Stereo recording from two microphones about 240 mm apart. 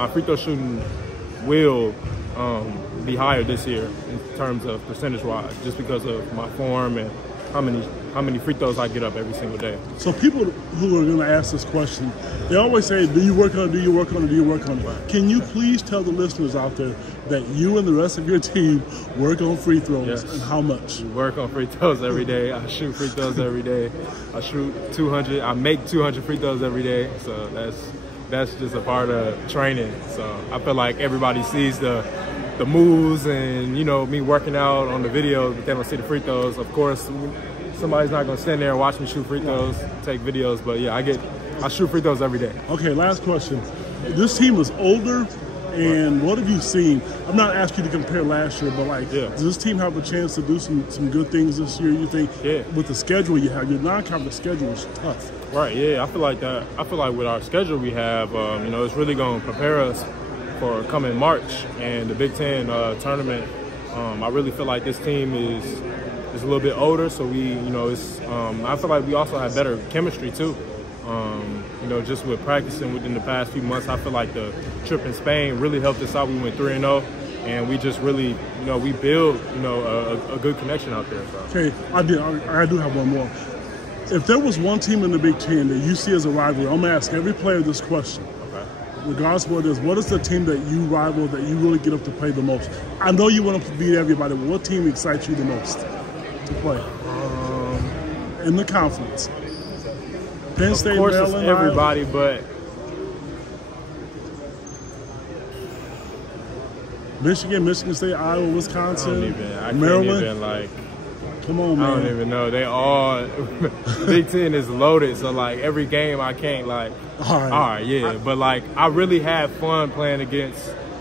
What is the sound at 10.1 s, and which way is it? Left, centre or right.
A man's voice, left.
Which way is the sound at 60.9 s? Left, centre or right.
Centre.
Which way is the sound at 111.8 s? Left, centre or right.
Centre.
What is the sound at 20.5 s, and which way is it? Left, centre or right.
A man's voice, left.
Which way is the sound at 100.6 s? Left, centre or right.
Centre.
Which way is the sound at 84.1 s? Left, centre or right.
Centre.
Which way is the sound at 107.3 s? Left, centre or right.
Centre.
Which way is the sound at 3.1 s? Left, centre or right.
Centre.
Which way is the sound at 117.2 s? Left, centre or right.
Centre.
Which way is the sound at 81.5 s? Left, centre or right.
Centre.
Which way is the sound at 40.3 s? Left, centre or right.
Centre.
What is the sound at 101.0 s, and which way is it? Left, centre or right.
Speech, centre.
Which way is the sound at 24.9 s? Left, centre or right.
Centre.